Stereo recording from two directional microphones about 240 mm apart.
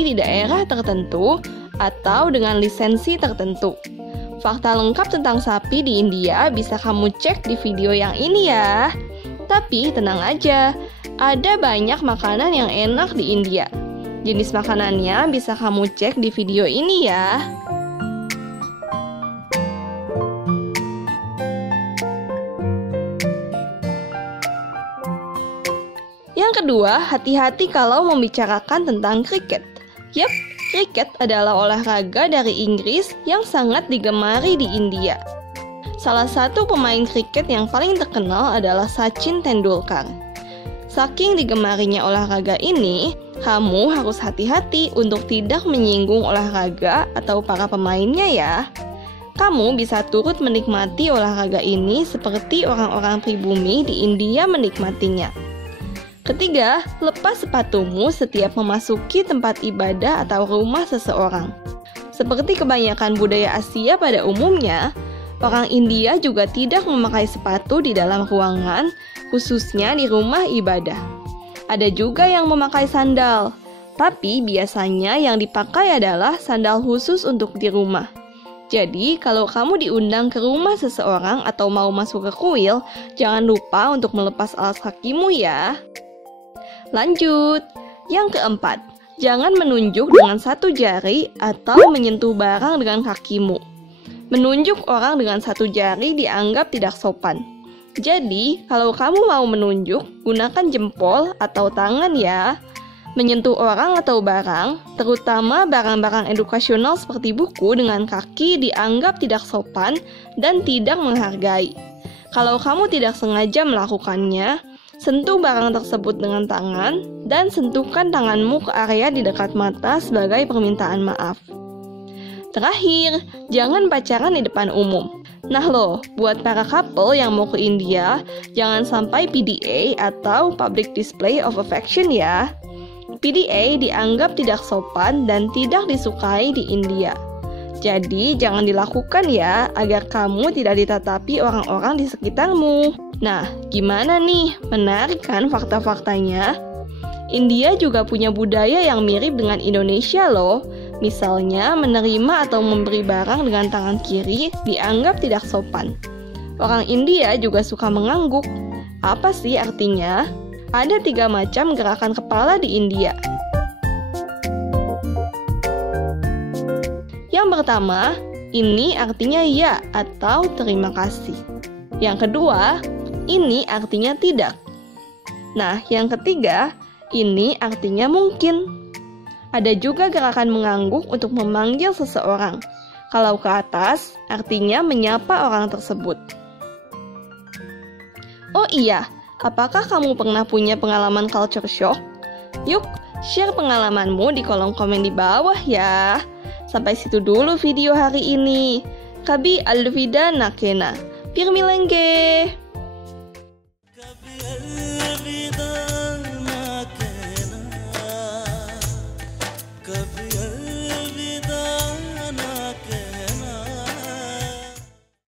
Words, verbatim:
di daerah tertentu atau dengan lisensi tertentu. Fakta lengkap tentang sapi di India bisa kamu cek di video yang ini ya. Tapi tenang aja, ada banyak makanan yang enak di India. Jenis makanannya bisa kamu cek di video ini ya. Yang kedua, hati-hati kalau membicarakan tentang kriket. Yap, kriket adalah olahraga dari Inggris yang sangat digemari di India. Salah satu pemain kriket yang paling terkenal adalah Sachin Tendulkar. Saking digemarinya olahraga ini, kamu harus hati-hati untuk tidak menyinggung olahraga atau para pemainnya ya. Kamu bisa turut menikmati olahraga ini seperti orang-orang pribumi di India menikmatinya. Ketiga, lepas sepatumu setiap memasuki tempat ibadah atau rumah seseorang. Seperti kebanyakan budaya Asia pada umumnya, orang India juga tidak memakai sepatu di dalam ruangan, khususnya di rumah ibadah. Ada juga yang memakai sandal, tapi biasanya yang dipakai adalah sandal khusus untuk di rumah. Jadi, kalau kamu diundang ke rumah seseorang atau mau masuk ke kuil, jangan lupa untuk melepas alas kakimu ya. Lanjut, yang keempat, jangan menunjuk dengan satu jari atau menyentuh barang dengan kakimu. Menunjuk orang dengan satu jari dianggap tidak sopan. Jadi, kalau kamu mau menunjuk, gunakan jempol atau tangan ya. Menyentuh orang atau barang, terutama barang-barang edukasional seperti buku dengan kaki dianggap tidak sopan dan tidak menghargai. Kalau kamu tidak sengaja melakukannya, sentuh barang tersebut dengan tangan dan sentuhkan tanganmu ke area di dekat mata sebagai permintaan maaf. Terakhir, jangan pacaran di depan umum. Nah loh, buat para couple yang mau ke India, jangan sampai P D A atau Public Display of Affection ya. P D A dianggap tidak sopan dan tidak disukai di India. Jadi jangan dilakukan ya, agar kamu tidak ditatapi orang-orang di sekitarmu. Nah, gimana nih? Menarik kan fakta-faktanya? India juga punya budaya yang mirip dengan Indonesia loh. Misalnya, menerima atau memberi barang dengan tangan kiri dianggap tidak sopan. Orang India juga suka mengangguk. Apa sih artinya? Ada tiga macam gerakan kepala di India. Yang pertama, ini artinya ya atau terima kasih. Yang kedua, ini artinya tidak. Nah, yang ketiga, ini artinya mungkin. Ada juga gerakan mengangguk untuk memanggil seseorang. Kalau ke atas, artinya menyapa orang tersebut. Oh iya, apakah kamu pernah punya pengalaman culture shock? Yuk, share pengalamanmu di kolom komen di bawah ya. Sampai situ dulu video hari ini. Kabi alvida nakena. Pirmilenge.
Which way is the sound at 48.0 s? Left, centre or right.
Centre.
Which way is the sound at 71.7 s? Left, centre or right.
Centre.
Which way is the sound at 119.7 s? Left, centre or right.
Centre.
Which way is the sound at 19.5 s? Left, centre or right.
Centre.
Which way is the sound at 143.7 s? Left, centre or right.
Centre.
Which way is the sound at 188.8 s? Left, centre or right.
Centre.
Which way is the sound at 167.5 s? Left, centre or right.
Centre.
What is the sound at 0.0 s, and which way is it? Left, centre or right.
Speech, centre.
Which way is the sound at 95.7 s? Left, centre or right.
Centre.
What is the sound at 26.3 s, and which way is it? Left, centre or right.
A woman's voice, centre.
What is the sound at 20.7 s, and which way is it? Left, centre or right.
Music, centre.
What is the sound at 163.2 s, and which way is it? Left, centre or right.
Music, centre.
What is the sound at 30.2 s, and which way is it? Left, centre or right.
Music, centre.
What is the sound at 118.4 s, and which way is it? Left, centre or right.
Speech, right.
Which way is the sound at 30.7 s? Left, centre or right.
Centre.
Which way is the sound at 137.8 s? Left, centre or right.
Centre.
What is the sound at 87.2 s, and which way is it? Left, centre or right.
A woman's voice, centre.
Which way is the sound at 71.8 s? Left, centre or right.
Centre.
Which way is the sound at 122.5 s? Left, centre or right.
Centre.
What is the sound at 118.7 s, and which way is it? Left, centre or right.
Speech, centre.